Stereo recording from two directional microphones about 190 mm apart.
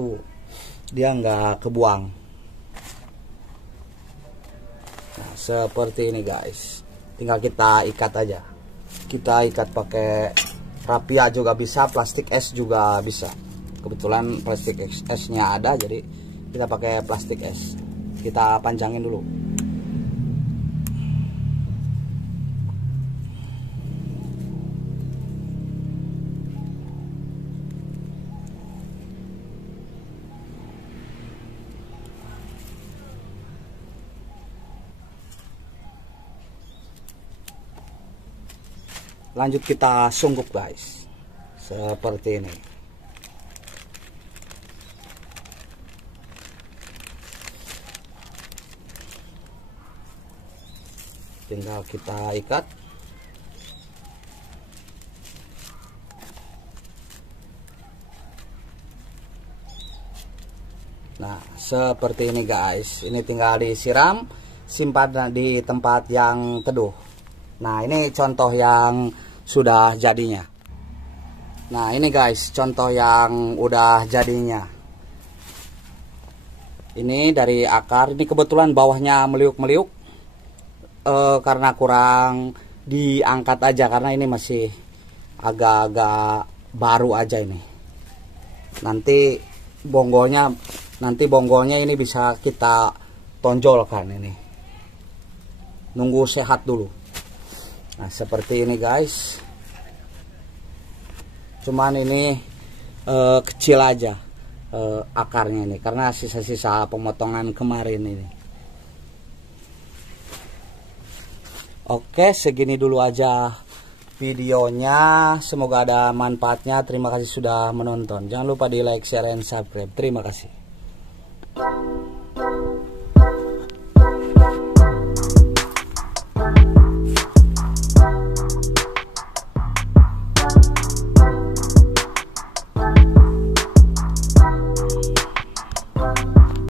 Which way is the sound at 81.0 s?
25° right (ahead or behind).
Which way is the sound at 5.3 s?
30° right (ahead or behind).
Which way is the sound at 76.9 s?
25° right (ahead or behind).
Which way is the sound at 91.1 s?
25° right (ahead or behind).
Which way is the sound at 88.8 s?
20° right (ahead or behind).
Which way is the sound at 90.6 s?
Centre (ahead or behind).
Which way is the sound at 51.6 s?
30° right (ahead or behind).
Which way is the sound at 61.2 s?
25° right (ahead or behind).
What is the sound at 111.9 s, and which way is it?
Speech, 35° right (ahead or behind).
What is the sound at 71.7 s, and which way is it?
Speech, 25° right (ahead or behind).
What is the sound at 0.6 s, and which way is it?
Speech, 35° right (ahead or behind).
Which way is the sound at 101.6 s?
20° right (ahead or behind).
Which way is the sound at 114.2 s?
20° right (ahead or behind).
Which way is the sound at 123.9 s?
Centre (ahead or behind).